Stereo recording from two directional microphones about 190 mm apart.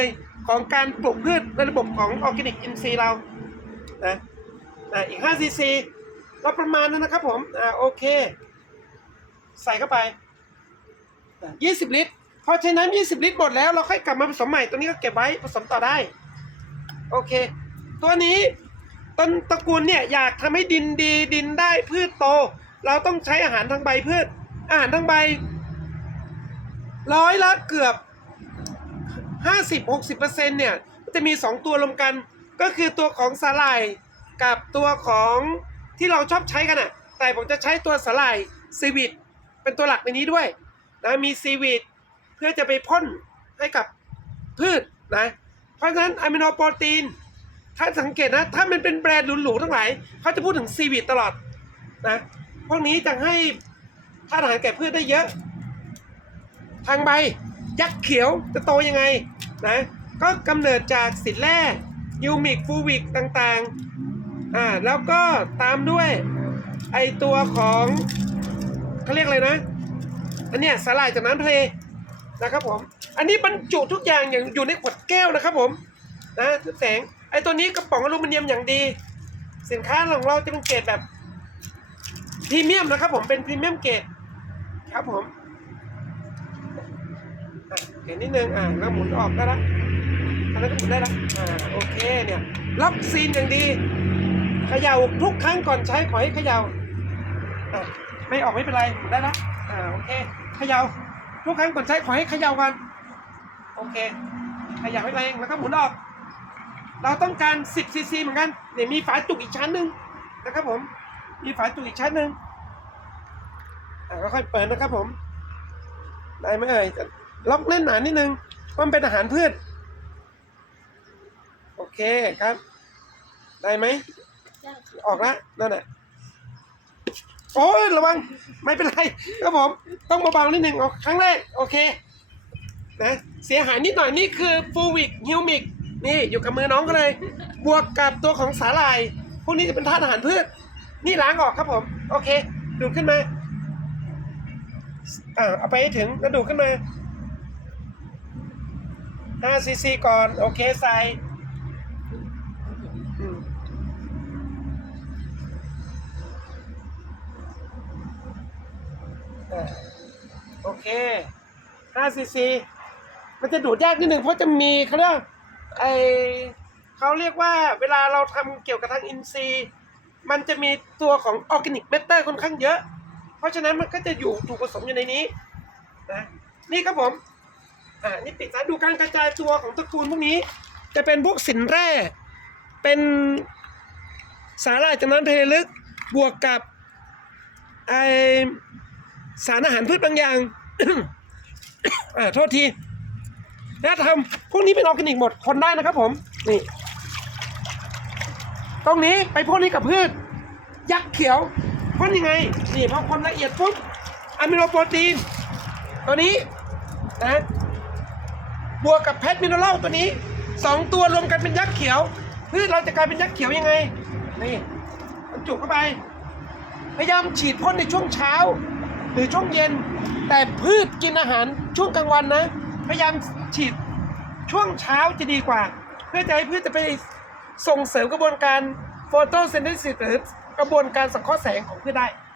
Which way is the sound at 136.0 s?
15° left (ahead or behind).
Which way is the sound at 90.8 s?
15° left (ahead or behind).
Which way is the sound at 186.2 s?
60° left (ahead or behind).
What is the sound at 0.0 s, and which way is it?
A woman's voice, 10° left (ahead or behind).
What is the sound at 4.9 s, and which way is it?
A woman's voice, 10° left (ahead or behind).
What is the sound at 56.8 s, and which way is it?
Speech, 15° left (ahead or behind).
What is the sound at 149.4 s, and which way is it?
Speech, 35° left (ahead or behind).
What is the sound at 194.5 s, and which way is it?
Speech, 35° left (ahead or behind).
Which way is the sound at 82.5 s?
15° left (ahead or behind).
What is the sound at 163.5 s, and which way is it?
Speech, 25° left (ahead or behind).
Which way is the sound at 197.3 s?
Centre (ahead or behind).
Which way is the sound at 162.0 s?
30° left (ahead or behind).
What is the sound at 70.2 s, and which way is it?
A woman's voice, 5° left (ahead or behind).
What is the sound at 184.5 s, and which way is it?
Speech, 60° left (ahead or behind).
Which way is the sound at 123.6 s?
20° left (ahead or behind).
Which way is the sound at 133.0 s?
35° left (ahead or behind).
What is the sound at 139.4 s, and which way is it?
A woman's voice, 20° left (ahead or behind).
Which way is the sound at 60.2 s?
15° left (ahead or behind).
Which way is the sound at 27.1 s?
15° left (ahead or behind).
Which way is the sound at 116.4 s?
25° left (ahead or behind).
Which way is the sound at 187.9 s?
60° left (ahead or behind).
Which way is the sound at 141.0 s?
10° left (ahead or behind).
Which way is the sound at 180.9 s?
60° left (ahead or behind).